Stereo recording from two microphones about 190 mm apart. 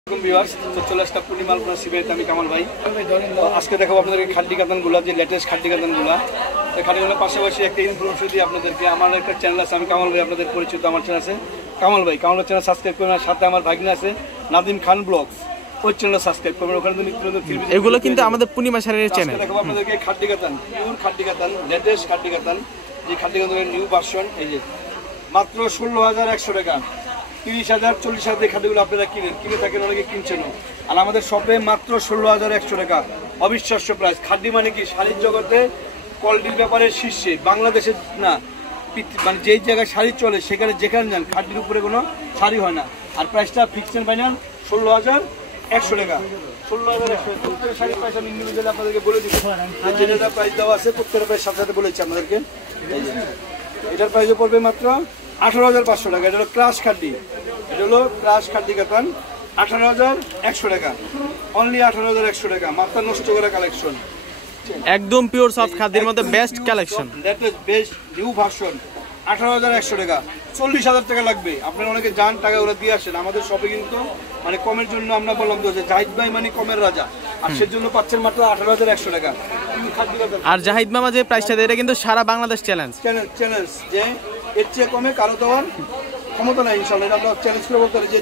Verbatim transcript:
চলে আসলাম পূর্ণিমা আলপনা সিবাইতে, আমি কামাল ভাই। আজকে দেখাবো আপনাদেরকে খাড্ডি কাতানগুলো, যে লেটেস্ট খাড্ডি কাতানগুলো। খাড্ডিগুলোর পাশাপাশি একটা ইনফরমেশন দিই আপনাদেরকে। আমার একটা চ্যানেল আছে, আমি কামাল ভাই, আপনাদের পরিচিত। আমার চ্যানেল আছে কামাল ভাই, কামাল চ্যানেল সাবস্ক্রাইব করবেন। সাথে আমার ভাগিনা আছে নাদিম খান ব্লগস, ওই চ্যানেল সাবস্ক্রাইব করবেন। ওখানে এগুলো কিন্তু আমাদের পূর্ণিমা শাড়ির চ্যানেল। দেখাবো আপনাদেরকে খাড্ডি কাতান, পিওর খাড্ডি কাতান, লেটেস্ট খাড্ডি কাতান। যে খাড্ডি কাতানের নিউ ভার্সন, এই যে মাত্র ষোলো হাজার একশো টাকা, তিরিশ হাজার চল্লিশ হাজার খাড্ডিগুলো আপনারা কিনেন, কিনে থাকেন, অনেকে কিনছেন। আর আমাদের শপে মাত্র ষোলো হাজার একশো টাকা, অবিশ্বাস্য প্রাইস। খাড্ডি মানে কি, শাড়ির জগতে কোয়ালিটির ব্যাপারে শীর্ষে, বাংলাদেশের না মানে যেই জায়গায় শাড়ি চলে সেখানে যেখানে যান খাড্ডির উপরে কোনো শাড়ি হয় না। আর প্রাইসটা ফিক্সড এন্ড ফাইনাল ষোলো হাজার একশো টাকা। ষোলো হাজার একশো প্রত্যেক শাড়ির প্রাইস আমি ইন্ডিভিজুয়ালি আপনাদেরকে বলে দিচ্ছি, যেটা প্রাইস দেওয়া আছে প্রত্যেকের প্রাইস সাথে সাথে বলেছি আপনাদেরকে। এটার প্রাইসও পড়বে মাত্র আঠারো হাজার পাঁচশো টাকা। এটা হলো ক্রাশ খাড্ডি, এটা হলো ক্রাশ খাড্ডি কাতান, আঠারো হাজার একশো টাকা, অনলি আঠারো হাজার একশো টাকা। মাথা নষ্ট করা কালেকশন, একদম পিওর সফট খাদ্যের মধ্যে best collection, latest best new version, আঠারো হাজার একশো টাকা। চল্লিশ হাজার টাকা লাগবে, আপনারা অনেকে যান টাকা ওরা দিয়ে আসেন। আমাদের শপে কিন্তু মানে কমের জন্য আমরা বললাম তো যে জাহিদ ভাই মানে কমের রাজা, আর সেজন্য পাচ্ছেন মাত্র আঠারো হাজার একশো টাকা। আর জাহিদ মামা যে প্রাইসটা দেয় এটা কিন্তু সারা বাংলাদেশ চ্যালেঞ্জ চ্যালেঞ্জ যে এর চেয়ে কমে কারো দেওয়ার ক্ষমতা নাই ইনশাআল্লাহ। আমরা চ্যালেঞ্জ করে বলতে পারি যে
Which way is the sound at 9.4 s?
60° left (ahead or behind).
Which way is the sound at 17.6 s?
Centre (ahead or behind).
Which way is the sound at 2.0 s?
55° left (ahead or behind).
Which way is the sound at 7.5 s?
60° left (ahead or behind).